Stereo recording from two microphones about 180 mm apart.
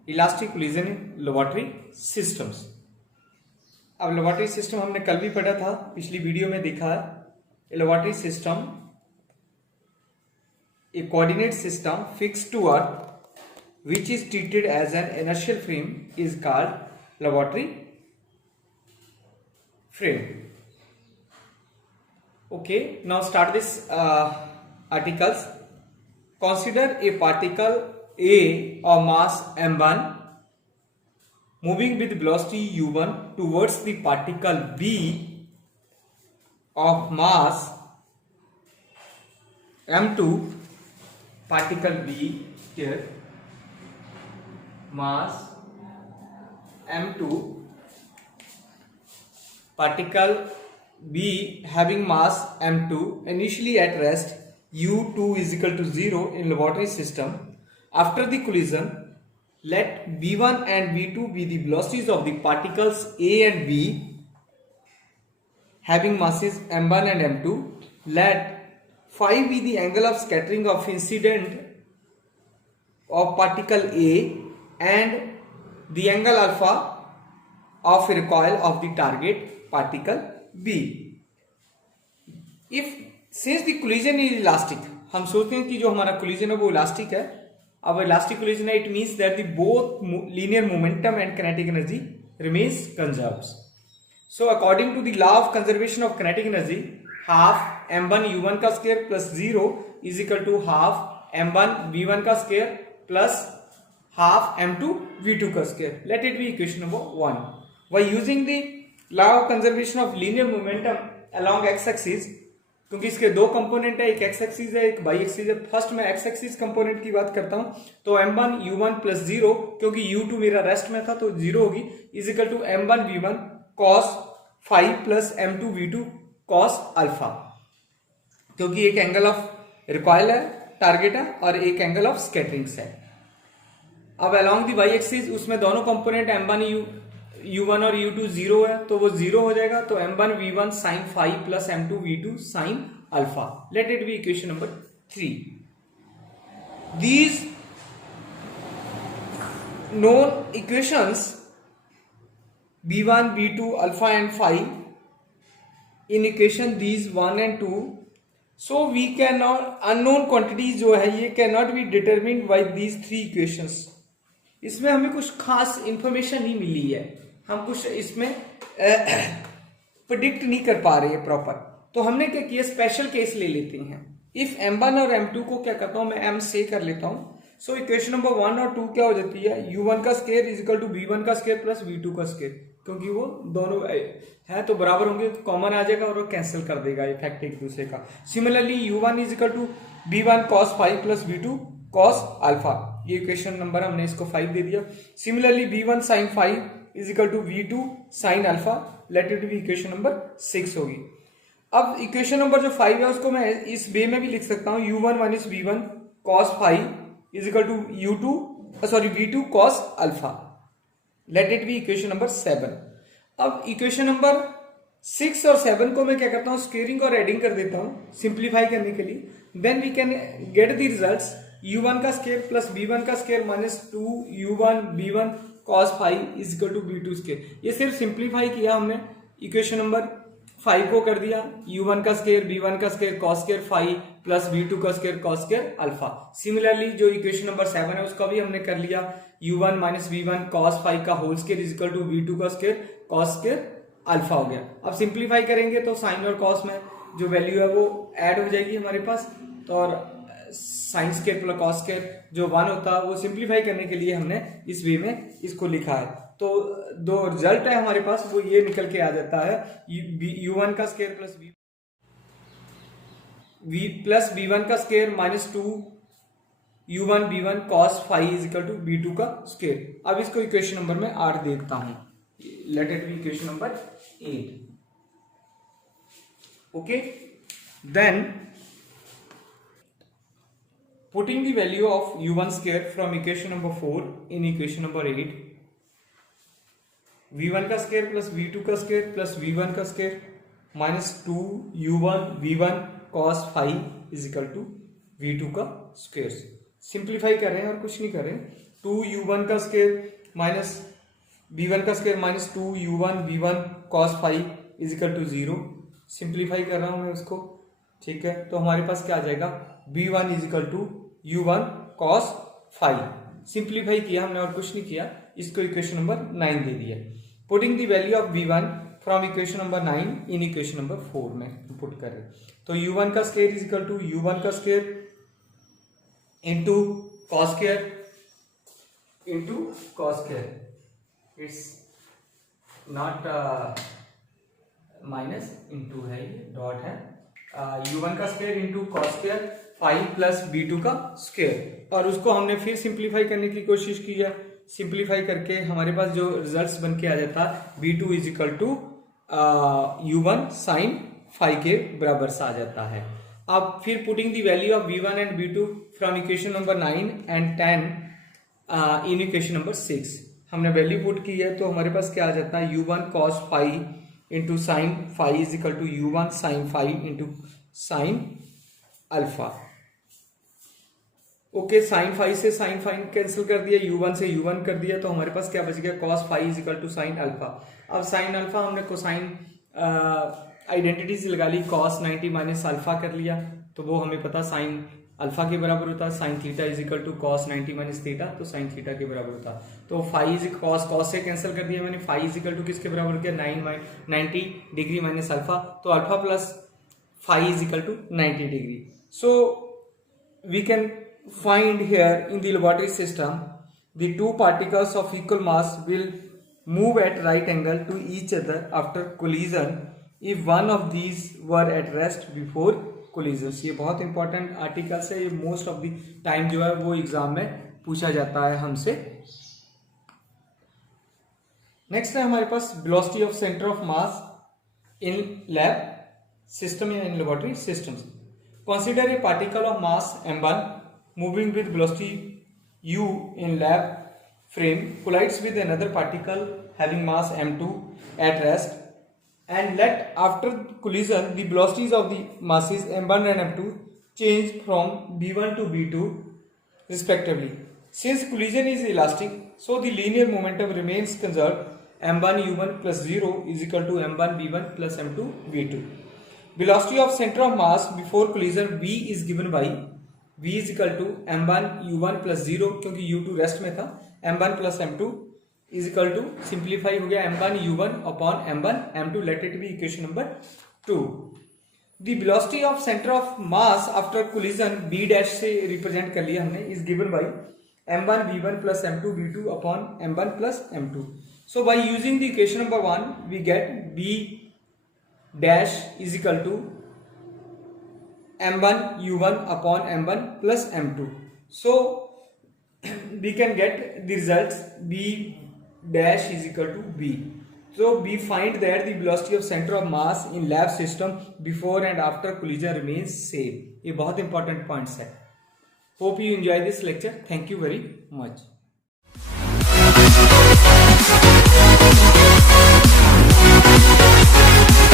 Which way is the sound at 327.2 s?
45° left (ahead or behind).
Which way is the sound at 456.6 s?
30° left (ahead or behind).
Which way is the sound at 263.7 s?
45° left (ahead or behind).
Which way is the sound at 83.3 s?
45° left (ahead or behind).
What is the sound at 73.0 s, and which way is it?
Speech, 35° left (ahead or behind).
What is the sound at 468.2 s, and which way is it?
Speech, 35° left (ahead or behind).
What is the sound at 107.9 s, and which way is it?
A man's voice, 45° left (ahead or behind).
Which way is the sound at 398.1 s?
30° left (ahead or behind).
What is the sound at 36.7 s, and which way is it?
Speech, 35° left (ahead or behind).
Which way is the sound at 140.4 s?
50° left (ahead or behind).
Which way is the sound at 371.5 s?
40° left (ahead or behind).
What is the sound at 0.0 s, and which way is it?
Speech, 35° left (ahead or behind).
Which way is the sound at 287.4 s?
45° left (ahead or behind).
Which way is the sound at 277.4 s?
60° left (ahead or behind).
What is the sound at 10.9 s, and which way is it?
Speech, 40° left (ahead or behind).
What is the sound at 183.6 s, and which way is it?
A man's voice, 45° left (ahead or behind).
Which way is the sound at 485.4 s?
35° left (ahead or behind).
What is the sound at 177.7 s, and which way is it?
A man's voice, 50° left (ahead or behind).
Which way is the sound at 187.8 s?
40° left (ahead or behind).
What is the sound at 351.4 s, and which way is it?
A woman's voice, 35° left (ahead or behind).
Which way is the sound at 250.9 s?
45° left (ahead or behind).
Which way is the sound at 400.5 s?
30° left (ahead or behind).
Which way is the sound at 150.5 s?
40° left (ahead or behind).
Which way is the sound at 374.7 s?
45° left (ahead or behind).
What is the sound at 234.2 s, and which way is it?
A man's voice, 35° left (ahead or behind).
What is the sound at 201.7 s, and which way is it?
Speech, 40° left (ahead or behind).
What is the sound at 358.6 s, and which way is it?
A man's voice, 40° left (ahead or behind).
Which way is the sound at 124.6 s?
40° left (ahead or behind).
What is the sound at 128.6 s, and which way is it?
A man's voice, 45° left (ahead or behind).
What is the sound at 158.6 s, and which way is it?
Speech, 35° left (ahead or behind).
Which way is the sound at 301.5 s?
35° left (ahead or behind).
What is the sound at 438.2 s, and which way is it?
Speech, 35° left (ahead or behind).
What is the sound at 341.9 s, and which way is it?
A man's voice, 40° left (ahead or behind).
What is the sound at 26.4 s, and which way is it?
Speech, 40° left (ahead or behind).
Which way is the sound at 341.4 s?
55° left (ahead or behind).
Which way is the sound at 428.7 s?
35° left (ahead or behind).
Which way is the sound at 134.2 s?
45° left (ahead or behind).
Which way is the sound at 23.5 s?
40° left (ahead or behind).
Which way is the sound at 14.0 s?
35° left (ahead or behind).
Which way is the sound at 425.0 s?
35° left (ahead or behind).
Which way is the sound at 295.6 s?
35° left (ahead or behind).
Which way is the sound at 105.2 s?
30° left (ahead or behind).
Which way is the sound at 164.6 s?
40° left (ahead or behind).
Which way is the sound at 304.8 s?
30° left (ahead or behind).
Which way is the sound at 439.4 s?
30° left (ahead or behind).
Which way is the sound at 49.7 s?
40° left (ahead or behind).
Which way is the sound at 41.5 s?
70° left (ahead or behind).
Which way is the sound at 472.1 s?
35° left (ahead or behind).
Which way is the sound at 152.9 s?
40° left (ahead or behind).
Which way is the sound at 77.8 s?
40° left (ahead or behind).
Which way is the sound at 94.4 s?
45° left (ahead or behind).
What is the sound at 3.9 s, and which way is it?
Speech, 40° left (ahead or behind).